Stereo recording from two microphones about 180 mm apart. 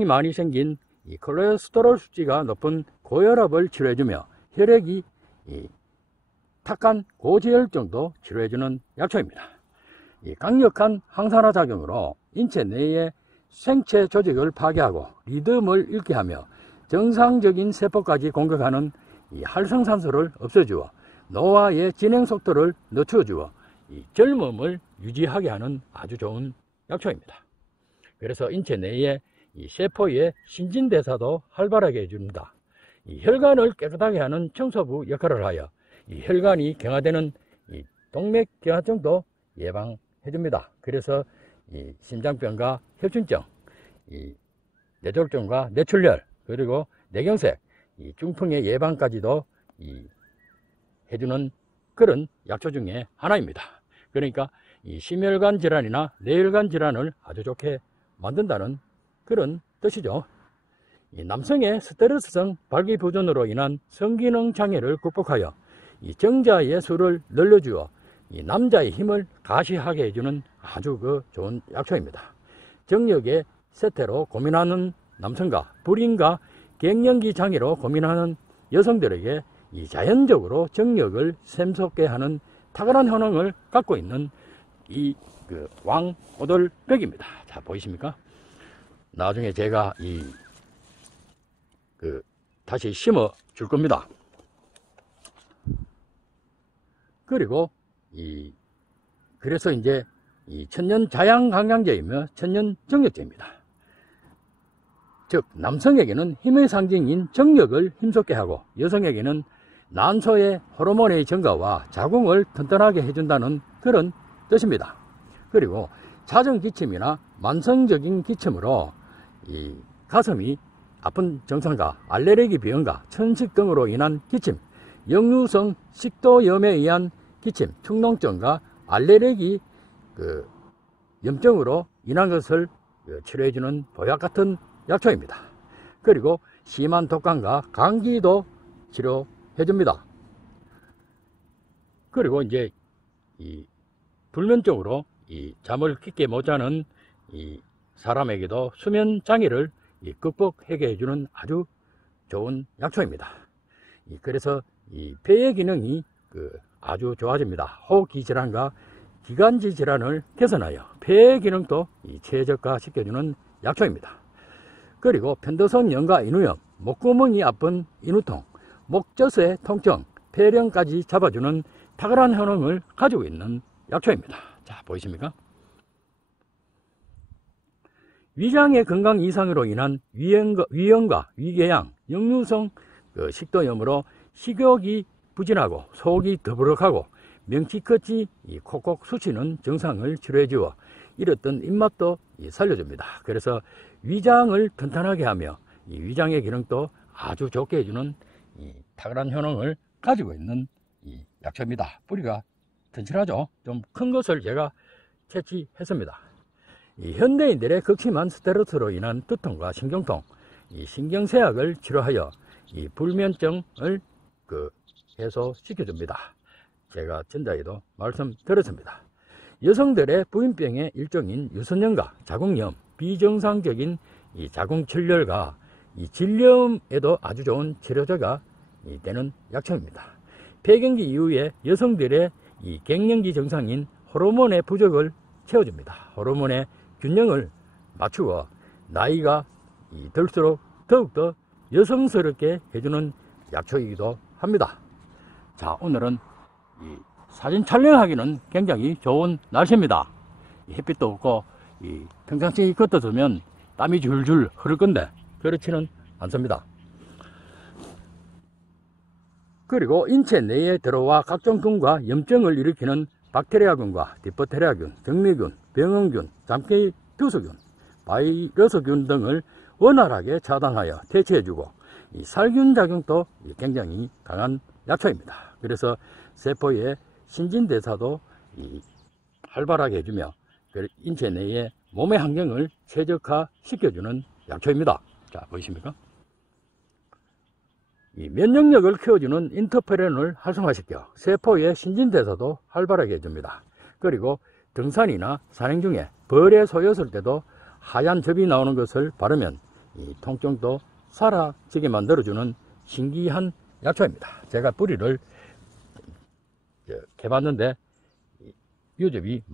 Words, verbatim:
많이 생긴 이 콜레스테롤 수치가 높은 고혈압을 치료해주며 혈액이 이 탁한 고지혈증도 치료해주는 약초입니다. 이 강력한 항산화 작용으로 인체 내의 생체 조직을 파괴하고 리듬을 잃게 하며 정상적인 세포까지 공격하는 이 활성산소를 없애주어 노화의 진행 속도를 늦춰주어 이 젊음을 유지하게 하는 아주 좋은 약초입니다. 그래서 인체 내의 이 세포의 신진대사도 활발하게 해줍니다. 이 혈관을 깨끗하게 하는 청소부 역할을 하여 이 혈관이 경화되는 이 동맥경화증도 예방해줍니다. 그래서 이 심장병과 혈중증, 이 뇌졸중과 뇌출혈, 그리고 뇌경색, 이 중풍의 예방까지도 이 해주는 그런 약초 중에 하나입니다. 그러니까 이 심혈관 질환이나 뇌혈관 질환을 아주 좋게 만든다는 그런 뜻이죠. 이 남성의 스트레스성 발기부전으로 인한 성기능 장애를 극복하여 이 정자의 수를 늘려주어 이 남자의 힘을 가시하게 해주는 아주 그 좋은 약초입니다. 정력의 쇠퇴로 고민하는 남성과 불임과 갱년기 장애로 고민하는 여성들에게 이 자연적으로 정력을 샘솟게 하는 탁월한 효능을 갖고 있는 이 그 왕오돌백입니다. 자, 보이십니까? 나중에 제가 이 그 다시 심어 줄 겁니다. 그리고 이 그래서 이제 이 천년 자양강장제이며 천년 정력제입니다. 즉 남성에게는 힘의 상징인 정력을 힘솟게 하고 여성에게는 난소의 호르몬의 증가와 자궁을 튼튼하게 해준다는 그런 뜻입니다. 그리고 잦은 기침이나 만성적인 기침으로 이 가슴이 아픈 증상과 알레르기 비염과 천식 등으로 인한 기침, 역류성 식도염에 의한 기침, 축농증과 알레르기 그 염증으로 인한 것을 치료해주는 보약 같은 약초입니다. 그리고 심한 독감과 감기도 치료해줍니다. 그리고 이제 이 불면증으로 이 잠을 깊게 못 자는 이 사람에게도 수면 장애를 이 극복하게 해주는 아주 좋은 약초입니다. 이 그래서 이 폐의 기능이 그 아주 좋아집니다. 호흡기 질환과 기관지 질환을 개선하여 폐 기능도 최적화 시켜주는 약초입니다. 그리고 편도성 연가 인후염, 목구멍이 아픈 인후통, 목젖의 통증, 폐렴까지 잡아주는 탁월한 효능을 가지고 있는 약초입니다. 자, 보이십니까? 위장의 건강 이상으로 인한 위염과, 위염과 위궤양, 역류성 그 식도염으로 식욕이 부진하고 속이 더부룩하고 명치끝이 콕콕 쑤시는 증상을 치료해 주어 잃었던 입맛도 살려줍니다. 그래서 위장을 튼튼하게 하며 이 위장의 기능도 아주 좋게 해주는 이 탁월한 효능을 가지고 있는 이 약초입니다. 뿌리가 튼실하죠. 좀 큰 것을 제가 채취했습니다. 이 현대인들의 극심한 스트레스로 인한 두통과 신경통, 이 신경쇠약을 치료하여 이 불면증을 그 해소시켜줍니다. 제가 전자에도 말씀드렸습니다. 여성들의 부인병의 일종인 유선염과 자궁염, 비정상적인 이 자궁출혈과 이 질염에도 아주 좋은 치료제가 되는 약초입니다. 폐경기 이후에 여성들의 이 갱년기 증상인 호르몬의 부족을 채워줍니다. 호르몬의 균형을 맞추어 나이가 들수록 더욱더 여성스럽게 해주는 약초이기도 합니다. 자, 오늘은 이 사진 촬영하기는 굉장히 좋은 날씨입니다. 햇빛도 없고 이 평상시 걷어서면 땀이 줄줄 흐를 건데 그렇지는 않습니다. 그리고 인체 내에 들어와 각종 균과 염증을 일으키는 박테리아균과 디프테리아균, 정미균, 병원균, 잠기투수균, 바이러스균 등을 원활하게 차단하여 대체해주고 이 살균 작용도 굉장히 강한 약초입니다. 그래서 세포의 신진대사도 이 활발하게 해주며 인체 내의 몸의 환경을 최적화 시켜주는 약초입니다. 자, 보이십니까? 이 면역력을 키워주는 인터페론을 활성화시켜 세포의 신진대사도 활발하게 해줍니다. 그리고 등산이나 산행 중에 벌에 쏘였을 때도 하얀 접이 나오는 것을 바르면 이 통증도 사라지게 만들어주는 신기한 약초입니다. 제가 뿌리를 캐봤는데 유접이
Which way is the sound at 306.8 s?
5° right (ahead or behind).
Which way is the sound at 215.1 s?
15° right (ahead or behind).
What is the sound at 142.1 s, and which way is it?
Speech, 10° right (ahead or behind).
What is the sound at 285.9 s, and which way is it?
Speech, 10° right (ahead or behind).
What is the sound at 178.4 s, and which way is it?
A man's voice, 15° right (ahead or behind).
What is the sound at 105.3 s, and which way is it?
Speech, 20° right (ahead or behind).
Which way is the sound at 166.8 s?
15° right (ahead or behind).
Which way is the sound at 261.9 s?
15° right (ahead or behind).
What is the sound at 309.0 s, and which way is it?
Speech, 5° right (ahead or behind).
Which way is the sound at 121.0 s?
15° right (ahead or behind).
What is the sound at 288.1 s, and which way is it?
Speech, 10° right (ahead or behind).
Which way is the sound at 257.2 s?
5° right (ahead or behind).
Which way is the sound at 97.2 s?
15° right (ahead or behind).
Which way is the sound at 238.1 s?
15° right (ahead or behind).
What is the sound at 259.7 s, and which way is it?
Speech, 15° right (ahead or behind).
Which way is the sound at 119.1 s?
15° right (ahead or behind).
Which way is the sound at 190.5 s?
15° right (ahead or behind).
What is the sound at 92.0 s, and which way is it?
Speech, centre (ahead or behind).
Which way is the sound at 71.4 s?
15° right (ahead or behind).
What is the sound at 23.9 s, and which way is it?
Speech, 10° right (ahead or behind).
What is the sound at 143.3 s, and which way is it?
A man's voice, 5° right (ahead or behind).